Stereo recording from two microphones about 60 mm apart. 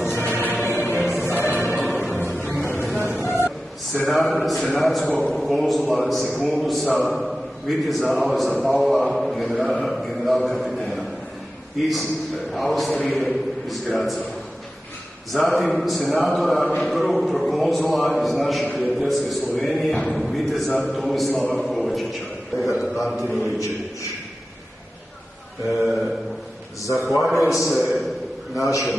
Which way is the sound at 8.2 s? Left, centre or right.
Centre.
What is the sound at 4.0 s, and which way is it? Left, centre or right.
Speech, centre.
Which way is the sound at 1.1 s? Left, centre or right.
Left.